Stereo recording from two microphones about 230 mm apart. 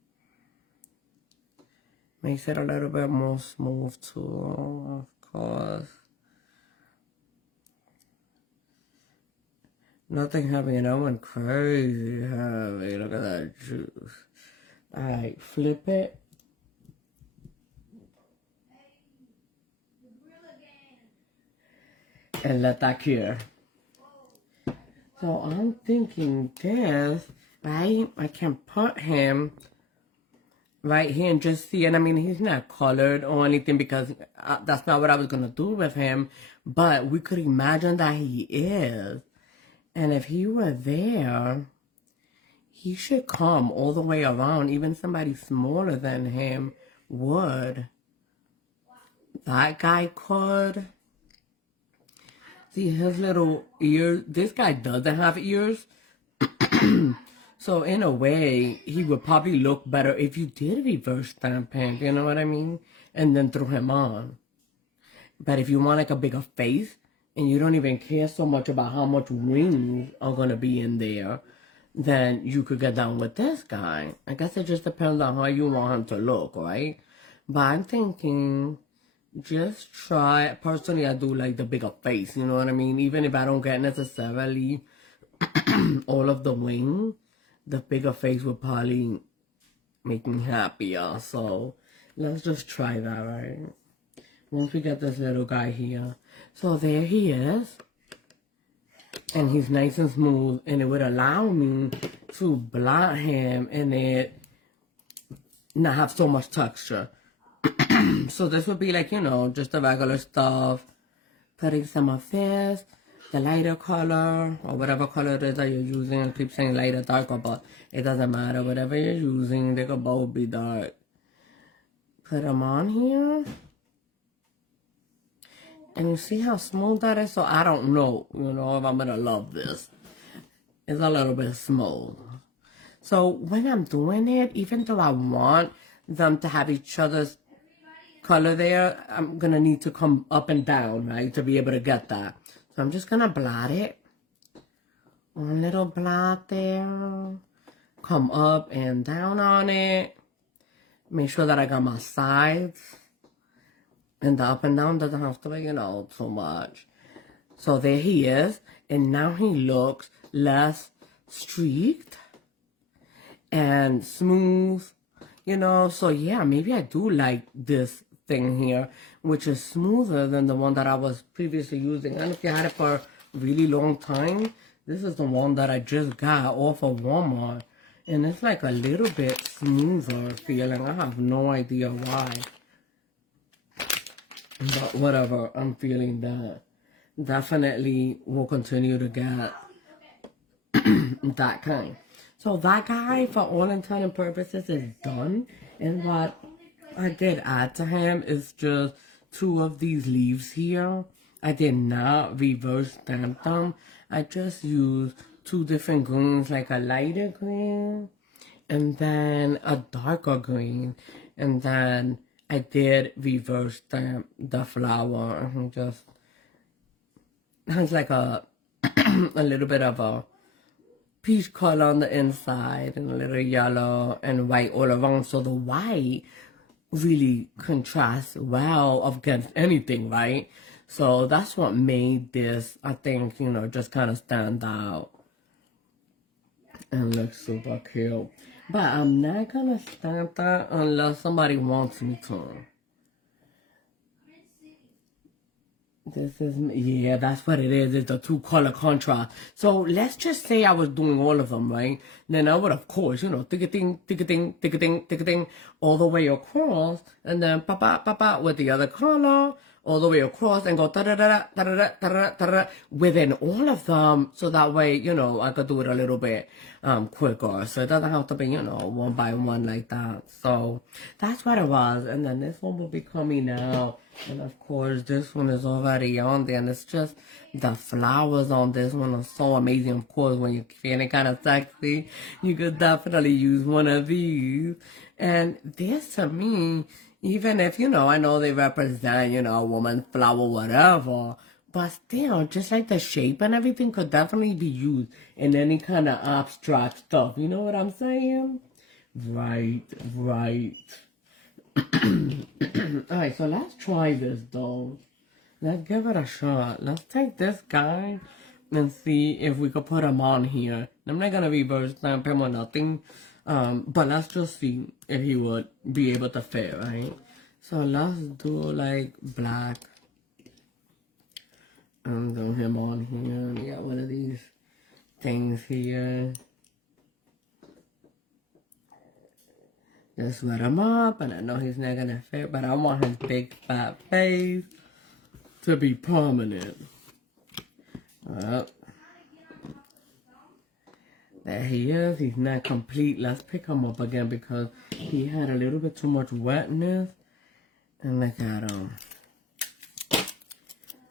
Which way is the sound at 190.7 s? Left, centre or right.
Left.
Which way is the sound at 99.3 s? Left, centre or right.
Left.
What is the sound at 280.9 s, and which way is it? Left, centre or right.
Speech, left.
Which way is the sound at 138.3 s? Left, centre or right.
Left.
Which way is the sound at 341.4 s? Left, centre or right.
Left.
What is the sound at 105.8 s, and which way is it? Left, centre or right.
Speech, left.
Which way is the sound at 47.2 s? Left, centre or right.
Left.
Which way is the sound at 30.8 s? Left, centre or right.
Left.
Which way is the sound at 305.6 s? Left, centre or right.
Left.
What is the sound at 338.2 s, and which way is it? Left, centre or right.
Speech, left.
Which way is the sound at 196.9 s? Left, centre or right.
Left.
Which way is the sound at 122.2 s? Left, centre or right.
Left.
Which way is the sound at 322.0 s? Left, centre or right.
Left.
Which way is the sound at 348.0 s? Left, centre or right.
Left.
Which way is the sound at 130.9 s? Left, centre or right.
Left.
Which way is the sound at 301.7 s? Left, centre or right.
Left.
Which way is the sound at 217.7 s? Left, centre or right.
Left.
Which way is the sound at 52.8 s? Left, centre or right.
Left.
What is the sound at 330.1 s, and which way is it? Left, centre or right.
Speech, left.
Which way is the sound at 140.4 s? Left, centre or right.
Left.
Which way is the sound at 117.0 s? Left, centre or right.
Left.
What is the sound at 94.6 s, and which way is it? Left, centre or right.
Speech, left.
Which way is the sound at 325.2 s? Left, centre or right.
Left.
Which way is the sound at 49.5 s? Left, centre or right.
Left.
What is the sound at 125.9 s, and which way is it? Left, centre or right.
Speech, left.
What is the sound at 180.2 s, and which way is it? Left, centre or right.
Speech, left.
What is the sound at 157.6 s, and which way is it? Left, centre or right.
Speech, left.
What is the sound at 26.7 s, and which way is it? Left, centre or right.
Speech, left.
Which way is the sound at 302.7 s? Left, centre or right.
Left.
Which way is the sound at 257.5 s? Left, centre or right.
Left.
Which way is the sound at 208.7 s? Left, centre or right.
Left.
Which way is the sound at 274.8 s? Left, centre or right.
Left.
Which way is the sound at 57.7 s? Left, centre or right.
Left.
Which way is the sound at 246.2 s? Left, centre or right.
Left.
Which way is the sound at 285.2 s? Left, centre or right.
Left.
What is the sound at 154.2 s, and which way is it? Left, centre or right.
Speech, left.